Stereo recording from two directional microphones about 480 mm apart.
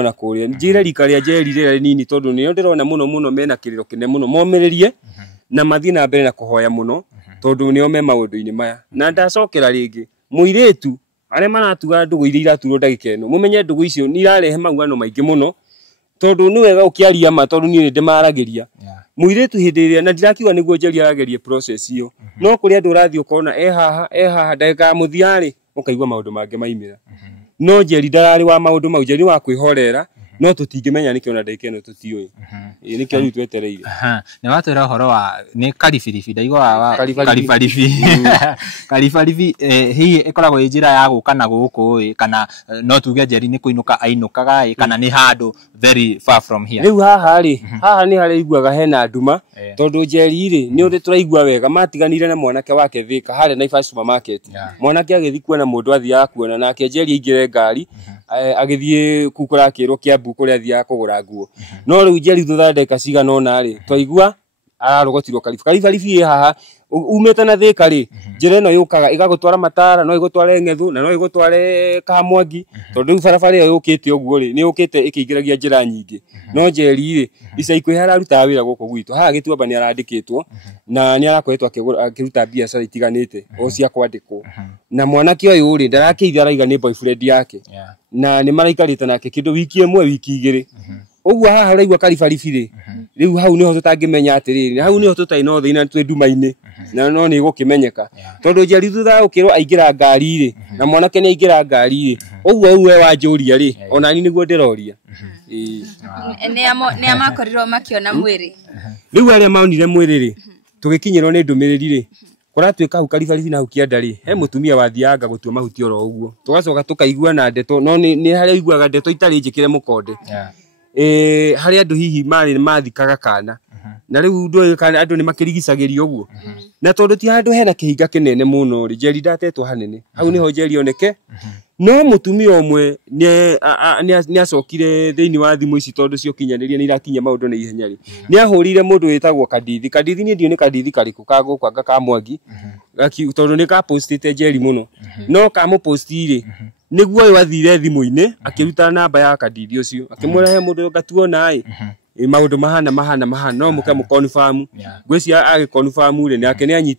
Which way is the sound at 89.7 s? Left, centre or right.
Centre.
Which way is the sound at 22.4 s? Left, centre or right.
Centre.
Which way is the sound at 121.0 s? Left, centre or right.
Centre.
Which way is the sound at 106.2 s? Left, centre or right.
Right.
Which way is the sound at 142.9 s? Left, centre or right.
Right.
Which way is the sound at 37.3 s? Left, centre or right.
Left.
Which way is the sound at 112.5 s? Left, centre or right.
Right.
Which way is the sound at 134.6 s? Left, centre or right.
Right.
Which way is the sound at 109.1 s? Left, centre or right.
Right.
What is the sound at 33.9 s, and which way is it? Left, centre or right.
A man's voice, left.